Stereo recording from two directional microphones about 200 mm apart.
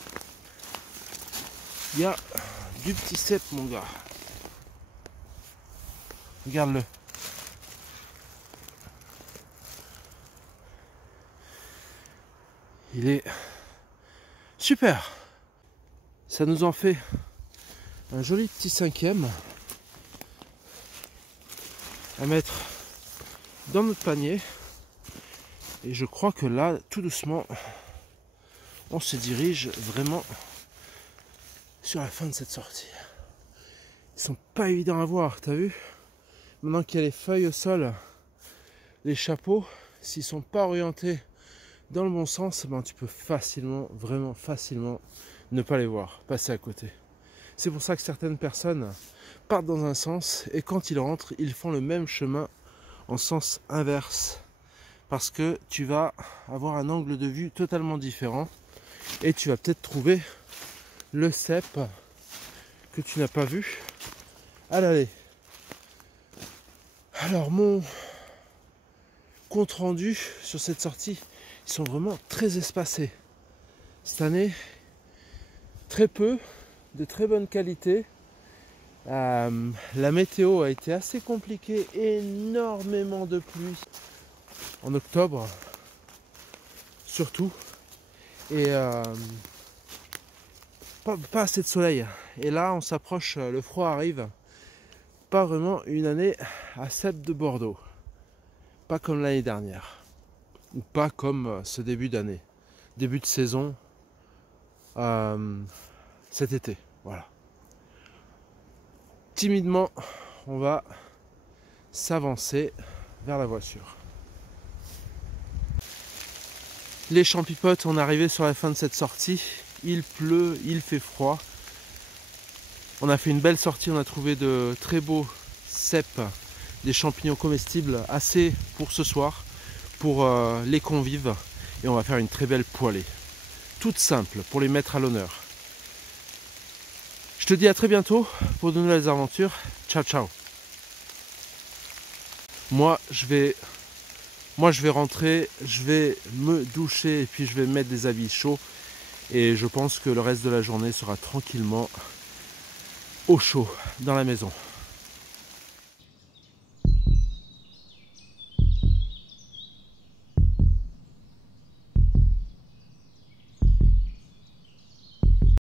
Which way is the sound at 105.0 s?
15° right (ahead or behind).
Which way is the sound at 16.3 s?
5° right (ahead or behind).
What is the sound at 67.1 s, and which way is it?
Speech, centre (ahead or behind).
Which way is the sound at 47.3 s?
10° right (ahead or behind).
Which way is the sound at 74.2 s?
Centre (ahead or behind).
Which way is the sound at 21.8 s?
5° left (ahead or behind).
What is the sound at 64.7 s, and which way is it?
Speech, 15° right (ahead or behind).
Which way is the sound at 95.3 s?
10° right (ahead or behind).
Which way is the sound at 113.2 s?
10° right (ahead or behind).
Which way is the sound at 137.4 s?
5° right (ahead or behind).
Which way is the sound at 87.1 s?
15° right (ahead or behind).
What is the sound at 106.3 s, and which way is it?
Speech, 5° right (ahead or behind).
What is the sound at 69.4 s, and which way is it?
Speech, centre (ahead or behind).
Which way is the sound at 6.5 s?
5° right (ahead or behind).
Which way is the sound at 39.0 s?
Centre (ahead or behind).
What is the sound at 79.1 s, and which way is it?
Speech, 10° left (ahead or behind).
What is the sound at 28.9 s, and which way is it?
Speech, centre (ahead or behind).